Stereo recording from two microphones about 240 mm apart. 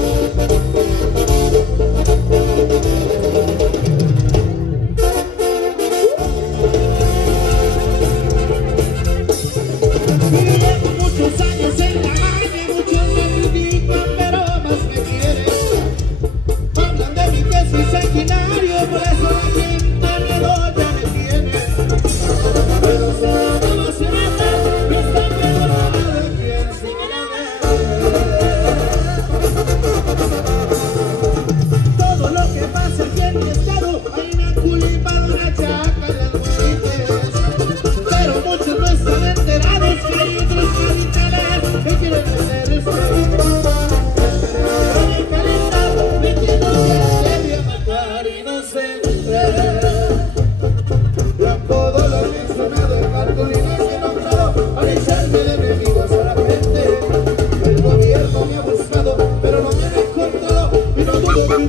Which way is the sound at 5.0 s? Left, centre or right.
Centre.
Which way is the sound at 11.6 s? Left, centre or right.
Right.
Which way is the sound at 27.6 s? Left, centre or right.
Centre.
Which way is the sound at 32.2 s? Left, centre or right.
Centre.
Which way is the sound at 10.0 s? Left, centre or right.
Right.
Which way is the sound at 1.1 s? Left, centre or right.
Centre.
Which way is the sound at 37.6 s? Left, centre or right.
Centre.